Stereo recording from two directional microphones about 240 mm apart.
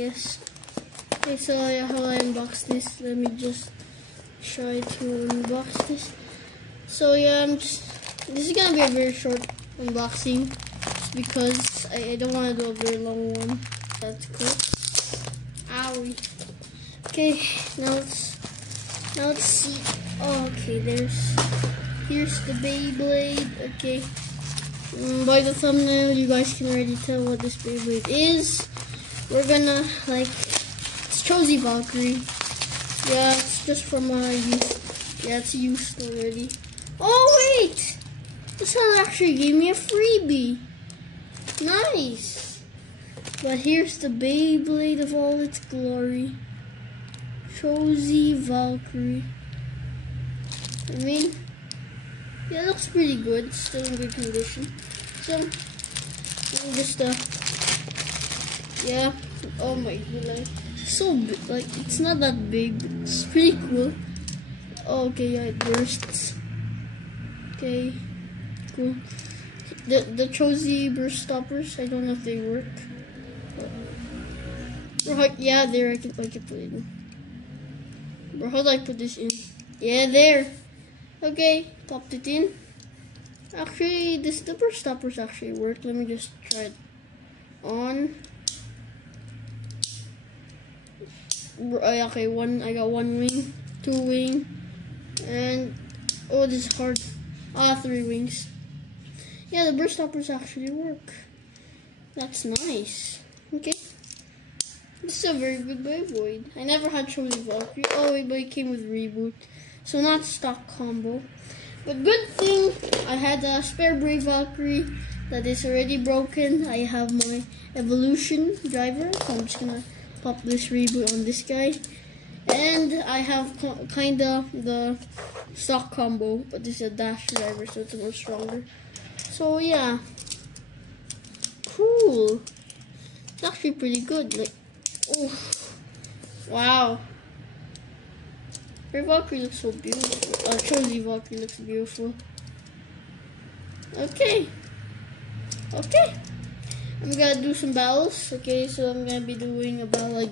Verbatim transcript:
Yes. Okay, so yeah, how I unbox this. Let me just try to unbox this. So yeah, I'm just. This is gonna be a very short unboxing, just because I, I don't want to do a very long one. That's cool. Owie. Okay, now let's now let's see. Oh, okay, there's here's the Beyblade. Okay, um, by the thumbnail, you guys can already tell what this Beyblade is. We're gonna like it's Chozy Valkyrie. Yeah, it's just from uh use. Yeah, it's used already. Oh wait, this one actually gave me a freebie. Nice. But here's the Beyblade of all its glory. Chozy Valkyrie. I mean, yeah, it looks pretty good. Still in good condition. So, I'm just uh, yeah. Oh my god, so big. Like it's not that big. But it's pretty cool. Oh, okay, yeah, it bursts. Okay, cool. The the Chozy burst stoppers. I don't know if they work. Bro, yeah, there I can I can put it in. Bro, how do I put this in? Yeah, there. Okay, popped it in. Actually, this the burst stoppers actually work. Let me just try it on. Okay, one. I got one wing, two wing, and oh, this is hard. Ah, three wings. Yeah, the burst stoppers actually work. That's nice. Okay, this is a very good Beyblade. I never had Chozy Valkyrie. Oh wait, but it came with reboot, so not stock combo. But good thing I had a spare Brave Valkyrie that is already broken. I have my Evolution driver, so I'm just gonna pop this reboot on this guy, and I have kinda the stock combo, but this is a dash driver, so it's a more stronger. So yeah, cool. It's actually pretty good. Like, oh, wow. Brave Valkyrie looks so beautiful. Uh, Chozy Valkyrie looks beautiful. Okay. Okay. I'm gonna do some battles. Okay, so I'm gonna be doing a battle like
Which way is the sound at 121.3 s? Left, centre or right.
Left.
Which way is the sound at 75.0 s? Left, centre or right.
Left.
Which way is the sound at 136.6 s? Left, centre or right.
Left.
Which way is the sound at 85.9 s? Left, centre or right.
Left.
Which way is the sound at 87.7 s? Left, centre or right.
Left.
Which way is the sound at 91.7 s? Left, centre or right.
Left.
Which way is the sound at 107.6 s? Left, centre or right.
Centre.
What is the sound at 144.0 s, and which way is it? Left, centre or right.
A woman's voice, left.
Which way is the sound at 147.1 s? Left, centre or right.
Left.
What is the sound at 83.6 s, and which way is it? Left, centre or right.
A woman's voice, left.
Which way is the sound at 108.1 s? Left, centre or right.
Left.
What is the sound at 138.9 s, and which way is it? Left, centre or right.
A woman's voice, left.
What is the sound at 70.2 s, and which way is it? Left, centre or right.
A woman's voice, left.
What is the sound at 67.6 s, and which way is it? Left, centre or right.
Speech, left.